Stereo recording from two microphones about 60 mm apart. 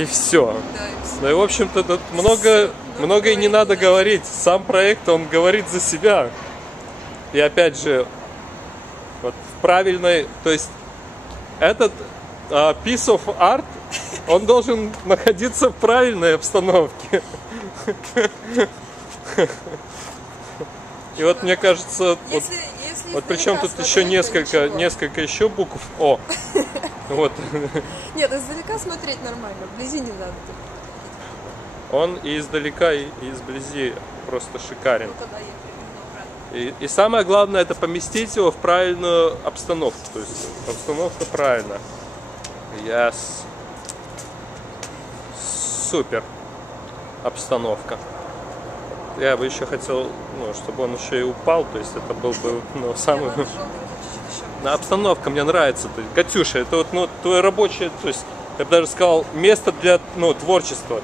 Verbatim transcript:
И все. Да, и все. Ну и в общем-то тут много, много и не надо да. говорить. Сам проект, он говорит за себя. И опять же, вот в правильной, то есть этот uh, piece of art, он должен находиться в правильной обстановке. И вот мне кажется, если, вот, если вот причем тут еще несколько, несколько еще букв О. Вот. Нет, издалека смотреть нормально, вблизи не надо. Он и издалека, и изблизи просто шикарен. И, и самое главное, это поместить его в правильную обстановку. То есть обстановка правильная. Yes. Супер обстановка. Я бы еще хотел, ну, чтобы он еще и упал, то есть это был бы, ну, самый... Обстановка мне нравится. То есть, Катюша, это вот, ну, твое рабочее, то есть, я бы даже сказал, место для, ну, творчества.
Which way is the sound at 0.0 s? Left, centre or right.
Centre.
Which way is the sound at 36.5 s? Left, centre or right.
Centre.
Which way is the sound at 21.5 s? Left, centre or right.
Centre.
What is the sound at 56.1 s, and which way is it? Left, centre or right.
Speech, centre.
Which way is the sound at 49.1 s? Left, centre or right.
Centre.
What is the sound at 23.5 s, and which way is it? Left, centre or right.
Speech, centre.